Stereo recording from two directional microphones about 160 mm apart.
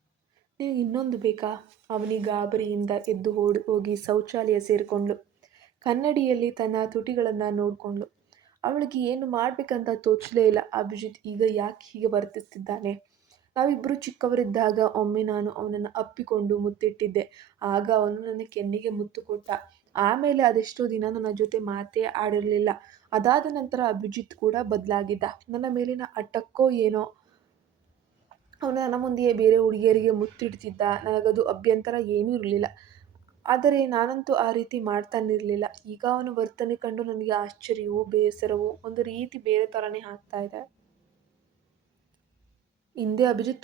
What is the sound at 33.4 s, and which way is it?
A woman's voice, 25° right (ahead or behind).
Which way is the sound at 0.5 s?
25° right (ahead or behind).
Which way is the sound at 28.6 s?
25° right (ahead or behind).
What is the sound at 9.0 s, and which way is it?
Speech, 20° right (ahead or behind).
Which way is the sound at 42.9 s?
25° right (ahead or behind).